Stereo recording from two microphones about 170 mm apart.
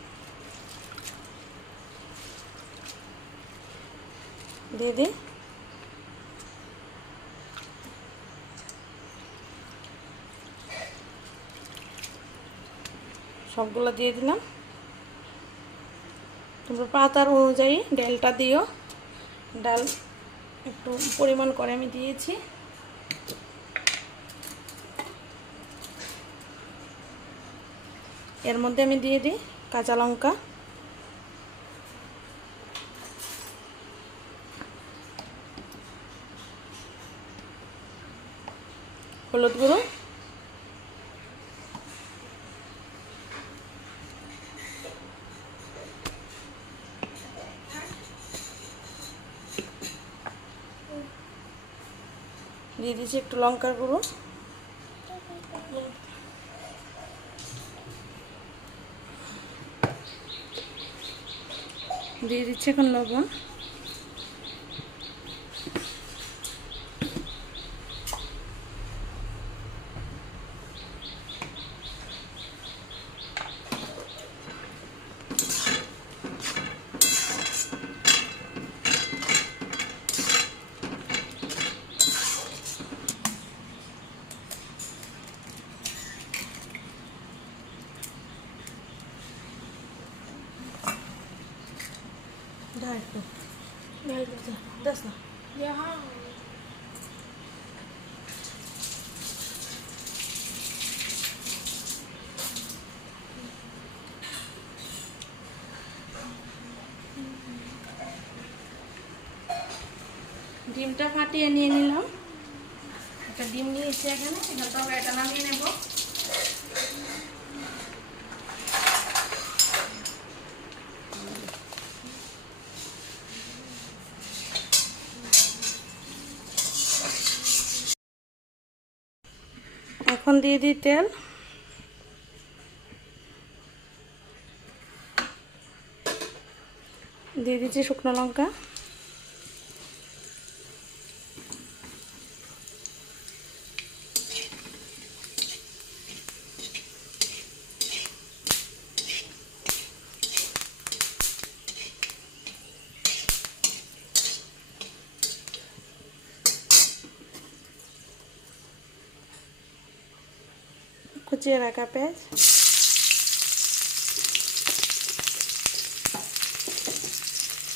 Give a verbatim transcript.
দিয়ে দিই সবগুলো দিয়ে দিলাম। তোমরা পাতার অনুযায়ী ডালটা দিও, ডাল একটু পরিমাণ করে আমি দিয়েছি। এর মধ্যে আমি দিয়ে দিই কাঁচা লঙ্কা, হলুদ গুঁড়ো, দিয়ে দিচ্ছি একটু লঙ্কার গুঁড়ো, দিয়ে দিচ্ছি এখন লবণ, ডিমটা ফাটিয়ে নিয়ে নিলাম। একটা ডিম নিয়েছি এখানে, এখানে এটা নামিয়ে নেব। এখন দিয়ে দিই তেল, দিয়ে দিচ্ছি শুকনো লঙ্কা, কুচিয়ে রাখা পেঁয়াজ,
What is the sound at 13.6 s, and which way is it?
Speech, 30° right (ahead or behind).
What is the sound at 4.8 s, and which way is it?
Speech, 20° right (ahead or behind).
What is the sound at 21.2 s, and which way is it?
Speech, 35° right (ahead or behind).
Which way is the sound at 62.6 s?
65° right (ahead or behind).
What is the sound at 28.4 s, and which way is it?
A woman's voice, 35° right (ahead or behind).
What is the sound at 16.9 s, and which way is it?
Speech, 25° right (ahead or behind).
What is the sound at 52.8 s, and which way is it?
Speech, 25° right (ahead or behind).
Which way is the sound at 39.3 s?
30° right (ahead or behind).